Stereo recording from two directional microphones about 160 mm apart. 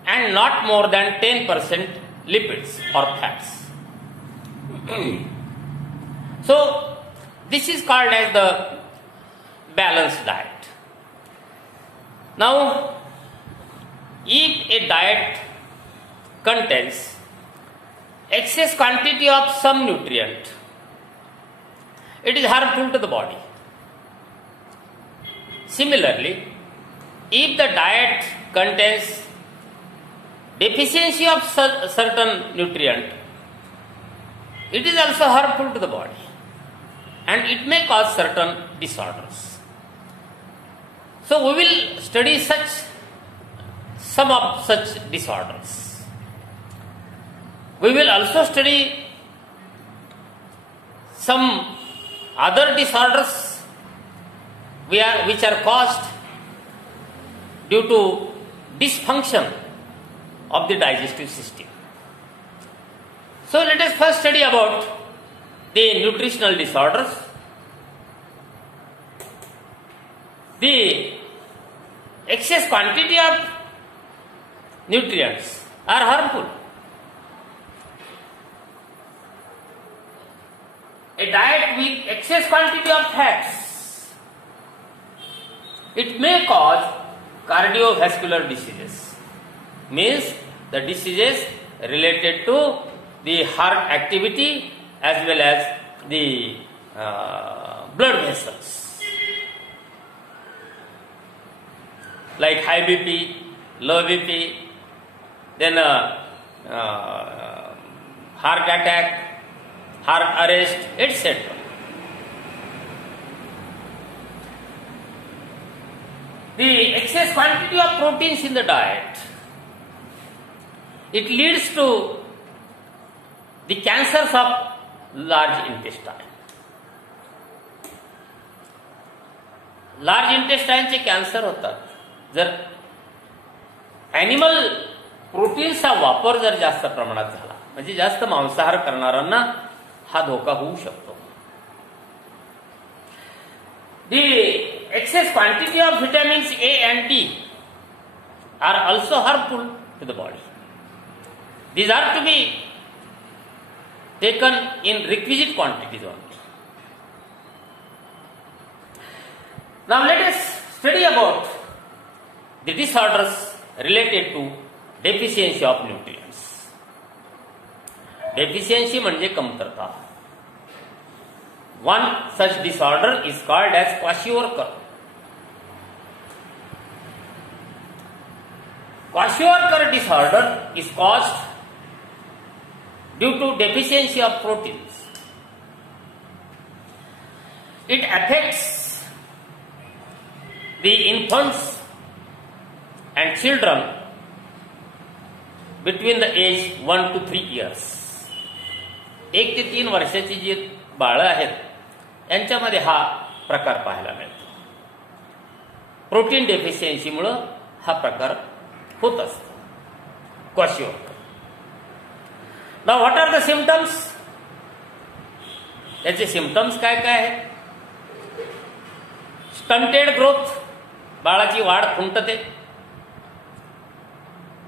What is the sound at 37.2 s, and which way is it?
A woman's voice, centre (ahead or behind).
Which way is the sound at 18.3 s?
Centre (ahead or behind).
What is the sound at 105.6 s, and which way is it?
A man's voice, 5° right (ahead or behind).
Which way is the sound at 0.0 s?
Centre (ahead or behind).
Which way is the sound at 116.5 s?
10° right (ahead or behind).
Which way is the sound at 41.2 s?
Centre (ahead or behind).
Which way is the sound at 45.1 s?
Centre (ahead or behind).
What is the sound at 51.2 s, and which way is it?
A woman's voice, centre (ahead or behind).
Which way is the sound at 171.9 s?
10° right (ahead or behind).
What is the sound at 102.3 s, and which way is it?
Speech, 5° right (ahead or behind).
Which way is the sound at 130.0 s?
5° right (ahead or behind).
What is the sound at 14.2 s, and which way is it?
A woman's voice, centre (ahead or behind).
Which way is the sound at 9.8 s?
Centre (ahead or behind).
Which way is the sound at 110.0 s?
5° right (ahead or behind).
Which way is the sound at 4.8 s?
Centre (ahead or behind).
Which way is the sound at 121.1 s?
10° right (ahead or behind).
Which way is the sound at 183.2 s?
10° right (ahead or behind).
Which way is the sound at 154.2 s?
10° right (ahead or behind).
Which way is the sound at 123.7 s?
10° right (ahead or behind).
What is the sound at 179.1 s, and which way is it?
Speech, 10° right (ahead or behind).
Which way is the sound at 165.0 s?
10° right (ahead or behind).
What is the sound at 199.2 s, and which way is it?
A man's voice, 10° right (ahead or behind).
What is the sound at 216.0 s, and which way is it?
Speech, centre (ahead or behind).